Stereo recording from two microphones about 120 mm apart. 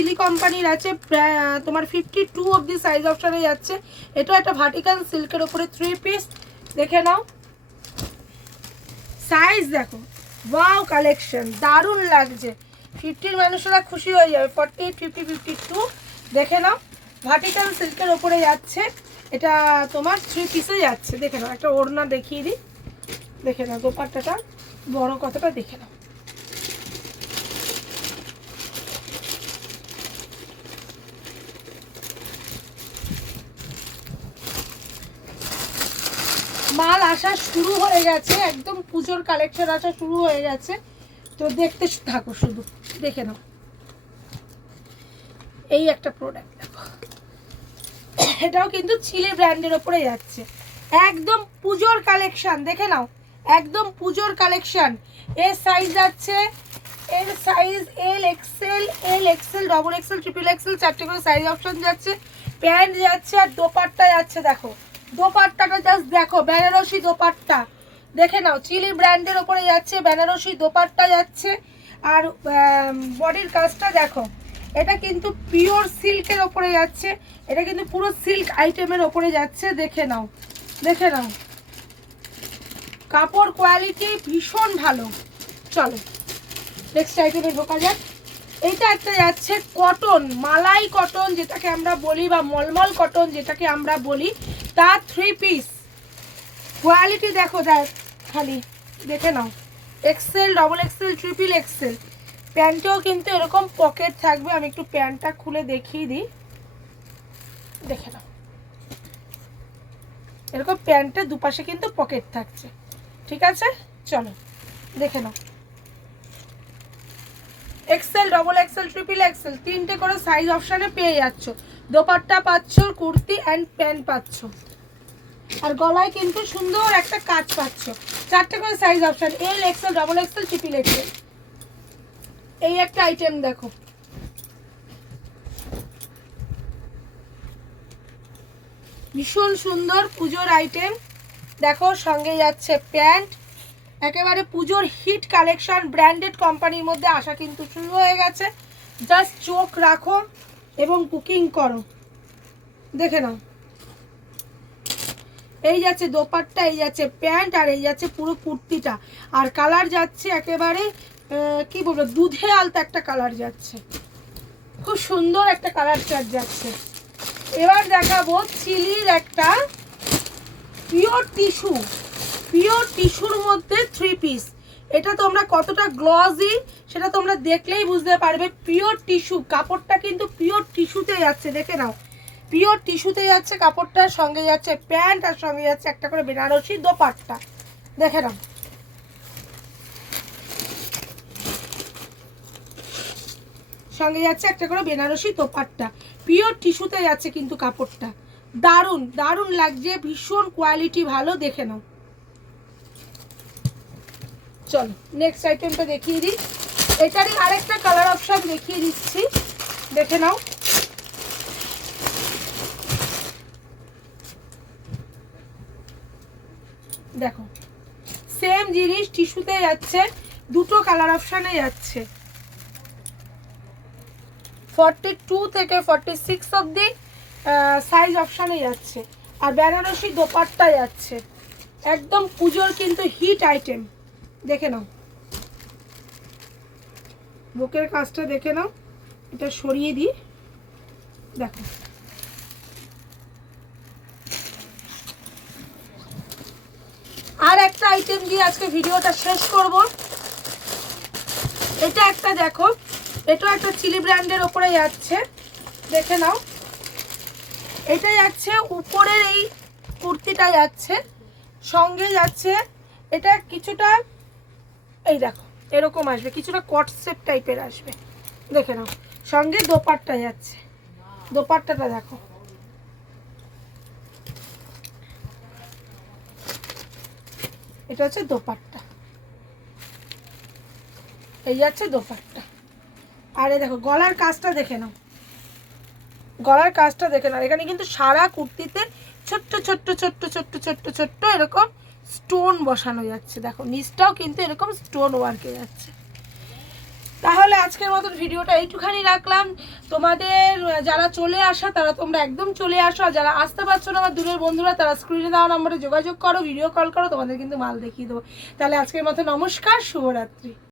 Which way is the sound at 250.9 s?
20° left (ahead or behind).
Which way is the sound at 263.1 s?
20° right (ahead or behind).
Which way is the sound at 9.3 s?
5° right (ahead or behind).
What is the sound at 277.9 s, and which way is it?
Speech, 30° right (ahead or behind).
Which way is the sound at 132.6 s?
15° right (ahead or behind).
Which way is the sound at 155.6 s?
Centre (ahead or behind).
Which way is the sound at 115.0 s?
25° right (ahead or behind).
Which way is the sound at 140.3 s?
15° right (ahead or behind).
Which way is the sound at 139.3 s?
30° right (ahead or behind).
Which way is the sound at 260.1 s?
25° right (ahead or behind).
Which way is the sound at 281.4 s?
30° right (ahead or behind).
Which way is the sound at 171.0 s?
20° left (ahead or behind).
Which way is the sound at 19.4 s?
40° right (ahead or behind).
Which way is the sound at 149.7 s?
30° right (ahead or behind).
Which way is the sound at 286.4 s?
15° right (ahead or behind).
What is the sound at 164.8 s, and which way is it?
A woman's voice, centre (ahead or behind).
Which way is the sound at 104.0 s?
25° right (ahead or behind).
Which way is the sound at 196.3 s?
50° right (ahead or behind).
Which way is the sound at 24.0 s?
5° right (ahead or behind).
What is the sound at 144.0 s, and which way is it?
Speech, 35° right (ahead or behind).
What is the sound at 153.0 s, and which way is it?
Speech, 25° right (ahead or behind).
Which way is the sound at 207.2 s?
15° left (ahead or behind).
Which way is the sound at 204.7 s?
5° right (ahead or behind).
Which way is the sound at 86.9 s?
Centre (ahead or behind).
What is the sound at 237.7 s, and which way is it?
A woman's voice, 10° right (ahead or behind).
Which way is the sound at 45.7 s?
5° left (ahead or behind).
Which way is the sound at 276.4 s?
Centre (ahead or behind).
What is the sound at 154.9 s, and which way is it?
Shuffling cards, 45° left (ahead or behind).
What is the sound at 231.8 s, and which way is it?
Speech, 35° right (ahead or behind).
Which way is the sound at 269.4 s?
15° right (ahead or behind).